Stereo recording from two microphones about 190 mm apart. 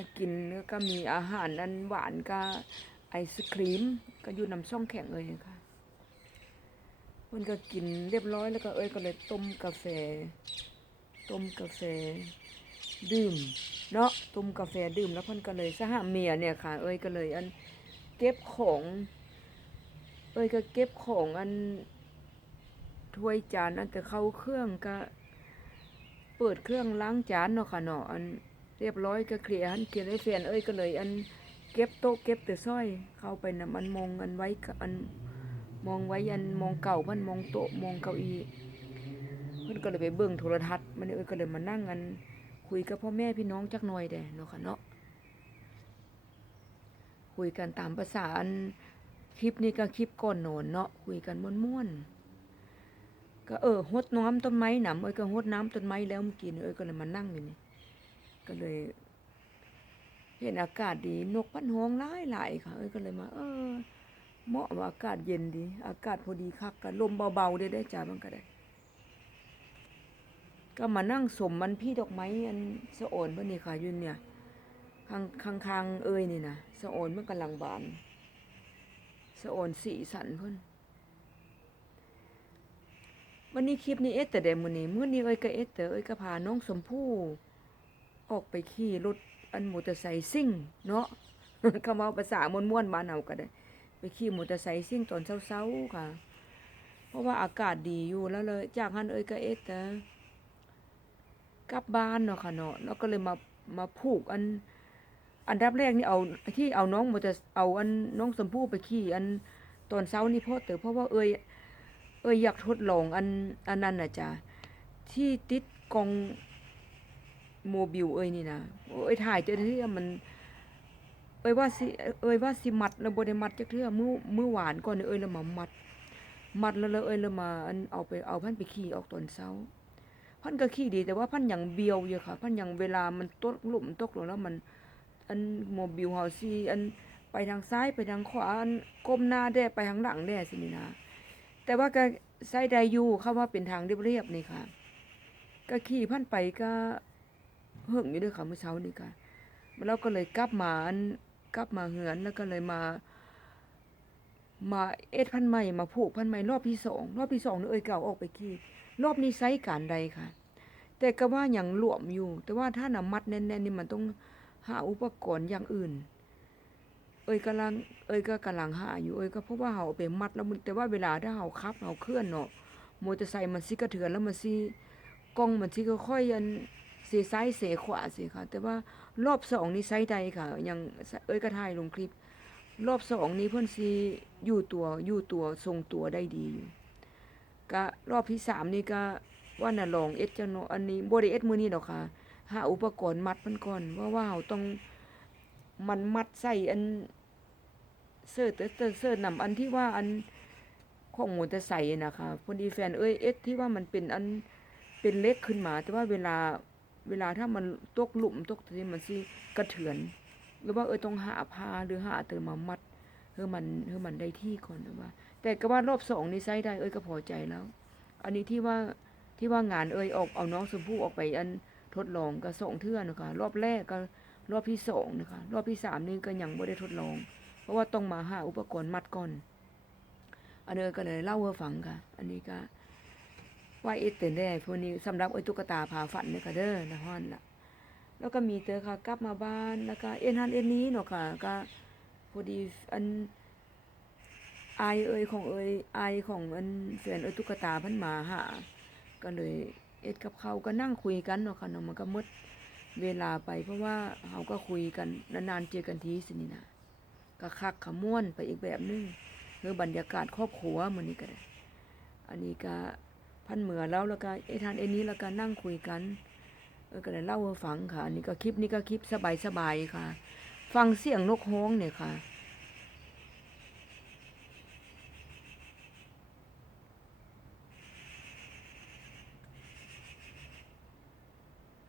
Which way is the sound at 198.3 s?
Centre (ahead or behind).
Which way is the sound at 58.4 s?
10° left (ahead or behind).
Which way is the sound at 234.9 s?
5° left (ahead or behind).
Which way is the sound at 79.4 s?
5° left (ahead or behind).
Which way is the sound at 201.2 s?
5° left (ahead or behind).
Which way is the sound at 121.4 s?
5° left (ahead or behind).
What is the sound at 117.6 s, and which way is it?
Speech, 5° left (ahead or behind).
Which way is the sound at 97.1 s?
5° left (ahead or behind).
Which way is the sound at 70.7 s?
5° left (ahead or behind).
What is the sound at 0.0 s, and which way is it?
Speech, 10° left (ahead or behind).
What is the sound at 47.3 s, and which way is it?
Speech, 5° left (ahead or behind).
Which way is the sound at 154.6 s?
5° left (ahead or behind).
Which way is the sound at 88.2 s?
10° left (ahead or behind).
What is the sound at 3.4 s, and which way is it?
Speech, 20° left (ahead or behind).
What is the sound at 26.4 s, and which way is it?
Speech, 5° left (ahead or behind).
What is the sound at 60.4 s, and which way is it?
Speech, 5° left (ahead or behind).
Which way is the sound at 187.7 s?
5° left (ahead or behind).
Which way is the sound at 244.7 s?
10° left (ahead or behind).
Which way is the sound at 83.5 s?
Centre (ahead or behind).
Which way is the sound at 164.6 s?
5° left (ahead or behind).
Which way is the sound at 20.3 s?
Centre (ahead or behind).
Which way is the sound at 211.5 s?
10° left (ahead or behind).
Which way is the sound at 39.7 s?
5° left (ahead or behind).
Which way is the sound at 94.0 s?
10° left (ahead or behind).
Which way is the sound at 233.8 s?
5° left (ahead or behind).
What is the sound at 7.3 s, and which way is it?
Speech, 15° left (ahead or behind).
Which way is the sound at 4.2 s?
5° left (ahead or behind).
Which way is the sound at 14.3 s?
10° left (ahead or behind).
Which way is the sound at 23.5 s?
10° left (ahead or behind).